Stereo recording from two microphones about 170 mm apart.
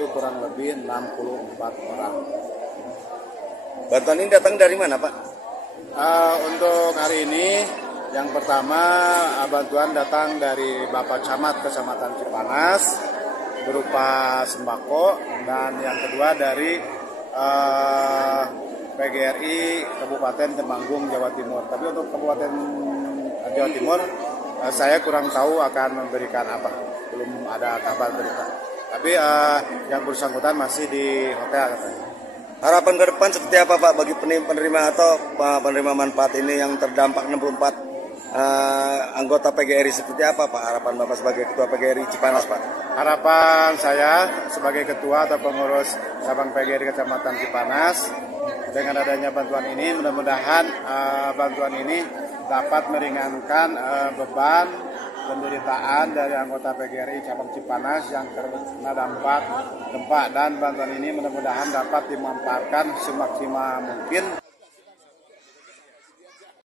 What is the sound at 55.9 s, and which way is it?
A man's voice, 20° left (ahead or behind).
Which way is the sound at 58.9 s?
10° left (ahead or behind).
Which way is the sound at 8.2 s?
20° left (ahead or behind).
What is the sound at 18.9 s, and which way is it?
Speech, 10° left (ahead or behind).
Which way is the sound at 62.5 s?
20° left (ahead or behind).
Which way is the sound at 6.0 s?
20° left (ahead or behind).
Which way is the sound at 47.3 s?
Centre (ahead or behind).